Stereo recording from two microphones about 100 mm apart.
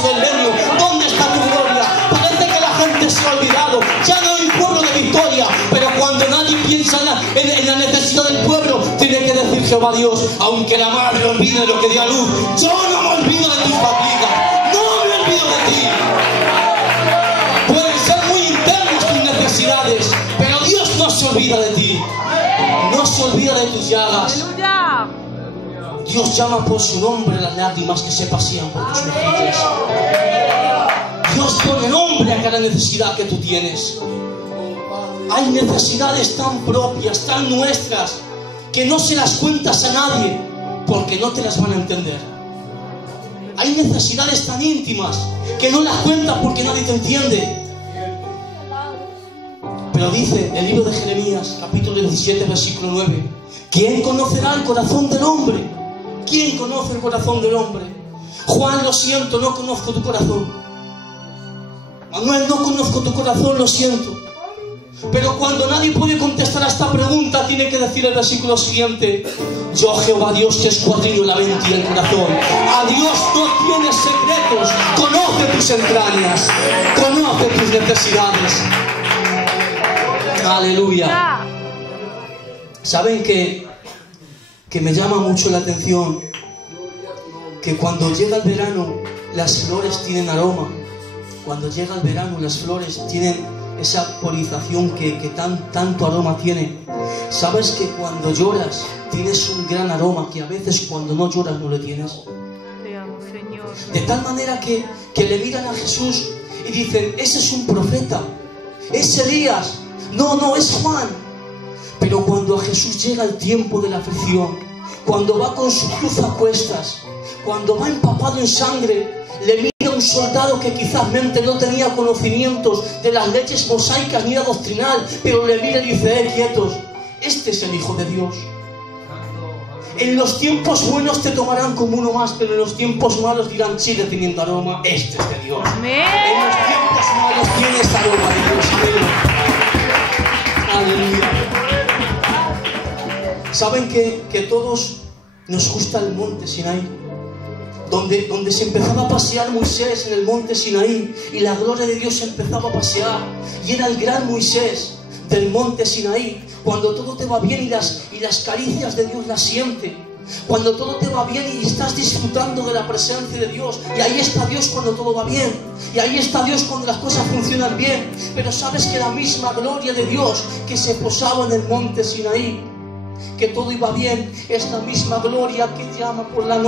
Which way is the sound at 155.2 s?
35° left (ahead or behind).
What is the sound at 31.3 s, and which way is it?
A man's voice, 35° left (ahead or behind).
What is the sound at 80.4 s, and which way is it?
A man's voice, 35° left (ahead or behind).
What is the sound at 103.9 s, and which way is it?
Speech, 35° left (ahead or behind).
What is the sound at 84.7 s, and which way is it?
A man's voice, 35° left (ahead or behind).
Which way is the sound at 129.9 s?
35° left (ahead or behind).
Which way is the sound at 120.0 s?
35° left (ahead or behind).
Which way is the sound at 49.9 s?
35° left (ahead or behind).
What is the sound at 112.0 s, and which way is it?
Speech, 30° left (ahead or behind).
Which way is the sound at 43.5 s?
35° left (ahead or behind).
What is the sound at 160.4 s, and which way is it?
A man's voice, 35° left (ahead or behind).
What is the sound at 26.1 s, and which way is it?
A man's voice, 35° left (ahead or behind).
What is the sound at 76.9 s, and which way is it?
A man's voice, 35° left (ahead or behind).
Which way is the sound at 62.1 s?
35° left (ahead or behind).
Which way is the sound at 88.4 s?
35° left (ahead or behind).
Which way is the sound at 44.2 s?
35° left (ahead or behind).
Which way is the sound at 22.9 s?
35° left (ahead or behind).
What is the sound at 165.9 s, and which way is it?
A man's voice, 35° left (ahead or behind).